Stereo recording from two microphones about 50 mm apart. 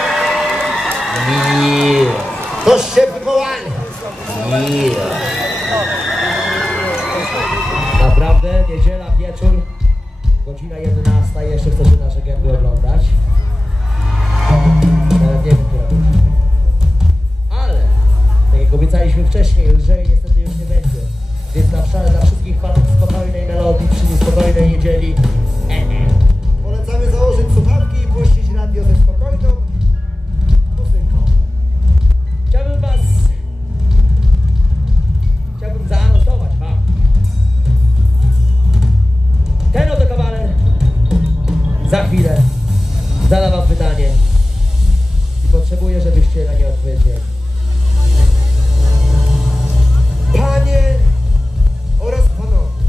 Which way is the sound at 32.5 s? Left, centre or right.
Centre.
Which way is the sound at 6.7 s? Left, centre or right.
Centre.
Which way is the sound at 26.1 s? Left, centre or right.
Centre.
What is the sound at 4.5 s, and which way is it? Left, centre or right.
Speech, centre.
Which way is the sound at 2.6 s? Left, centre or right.
Centre.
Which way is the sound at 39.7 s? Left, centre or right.
Centre.